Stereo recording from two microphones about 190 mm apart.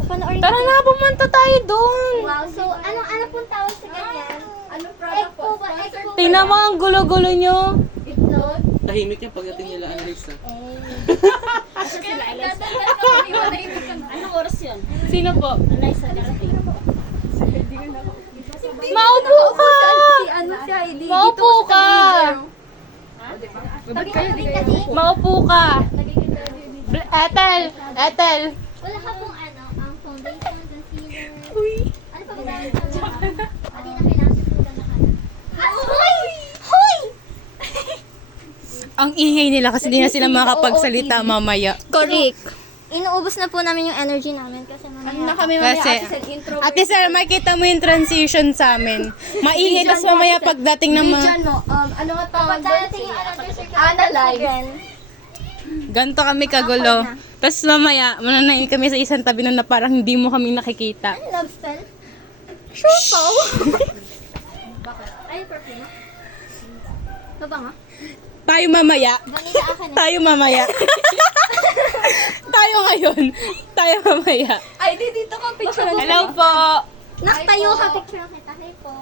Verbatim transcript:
Panoorin Tara na, pumunta tayo doon. Wow, so anong ano pong tawag sa ganyan? Anong product po? Tingnan mo ang gulo-gulo nyo. Itlog? Tahimik yan pagdating nila ang race ha. Asa sila, Eliza? Anong oras yun? Sino po? Eliza, darating. Maupo ka! Maupo ka! Maupo ka! Ethel! Ethel! Wala ka pong ano, ang foundation, concealer. Uy! Ano pa ba dahil sa mga? Ati na kailangan sa sudan na kanan. Huy! Huy! Ang ingay nila kasi di na sila makapagsalita mamaya. Correct. Inuubos na po namin yung energy namin kasi mamaya. Ano na kami mamaya kasi, Ate intro. Ate Sel, makita mo yung transition sa amin. Maingay tas mamaya pagdating ng mga... Diyan mo, um, ano nga tawag doon? Analyze. Ganto kami kagulo. Tapos mamaya, mananayin kami sa isang tabi na parang hindi mo kami nakikita. Ano love spell? Sure po. Ay, perfume. Ito ba nga? Tayo mamaya. Tayo mamaya. Tayo ngayon. Tayo mamaya. Ay, di dito ka picture. Hello po. Naktayo ka picture kita. Hey po.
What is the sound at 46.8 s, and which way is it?
A woman's voice, 40° left (ahead or behind).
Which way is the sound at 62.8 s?
60° left (ahead or behind).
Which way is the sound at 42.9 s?
15° left (ahead or behind).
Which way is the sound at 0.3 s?
10° left (ahead or behind).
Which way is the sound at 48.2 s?
35° left (ahead or behind).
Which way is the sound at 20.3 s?
75° left (ahead or behind).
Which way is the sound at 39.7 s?
20° left (ahead or behind).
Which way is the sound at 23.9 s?
60° left (ahead or behind).